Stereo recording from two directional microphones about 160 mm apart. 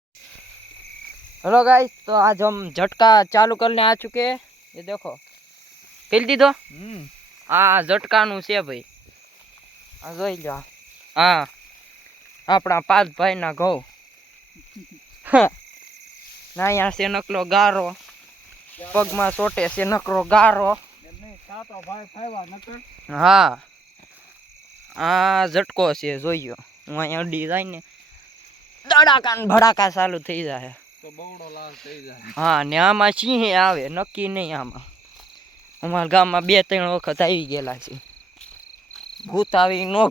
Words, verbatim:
Hello guys, तो आज हम झटका चालू करने आ चुके हैं। ये देखो खेल दी दो। आ झटका नु से भाई आ જોઈ લો। हाँ अपना पांच भाई ना घઉ ना यहाँ से नकलो गारो पग में सोटे से नकरो गारो। हाँ आ झटको से જોઈયો હું અહીંયા અડી જાય ને ધડાકા ને ભડાકા ચાલુ થઈ જાય તો બવડો લાલ થઈ જાય। હા ને આમાં સિંહ આવે નક્કી નહીં। આમાં અમારા ગામમાં બે ત્રણ વખત આવી ગયેલા છે। ભૂત આવી નો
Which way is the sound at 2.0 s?
20° right (ahead or behind).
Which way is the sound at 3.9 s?
15° left (ahead or behind).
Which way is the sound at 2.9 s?
25° left (ahead or behind).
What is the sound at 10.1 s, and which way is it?
Speech, centre (ahead or behind).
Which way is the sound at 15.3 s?
10° right (ahead or behind).